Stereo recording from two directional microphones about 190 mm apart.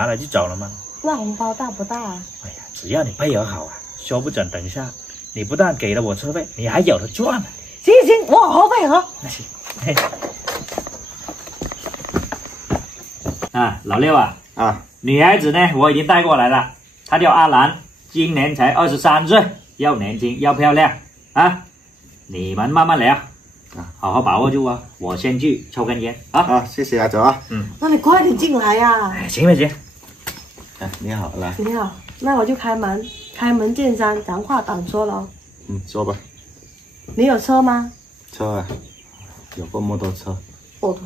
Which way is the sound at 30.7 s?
Centre (ahead or behind).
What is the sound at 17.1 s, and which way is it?
Cricket, centre (ahead or behind).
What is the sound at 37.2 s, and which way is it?
Speech, 10° right (ahead or behind).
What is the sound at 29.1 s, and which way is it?
Speech, centre (ahead or behind).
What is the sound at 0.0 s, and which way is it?
Cricket, 5° right (ahead or behind).